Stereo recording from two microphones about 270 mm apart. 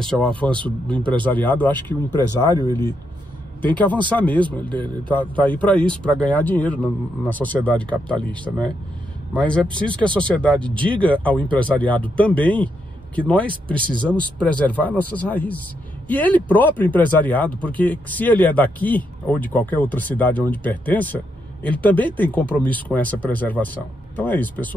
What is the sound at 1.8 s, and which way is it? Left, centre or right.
Speech, centre.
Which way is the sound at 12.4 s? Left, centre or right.
Centre.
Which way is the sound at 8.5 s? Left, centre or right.
Centre.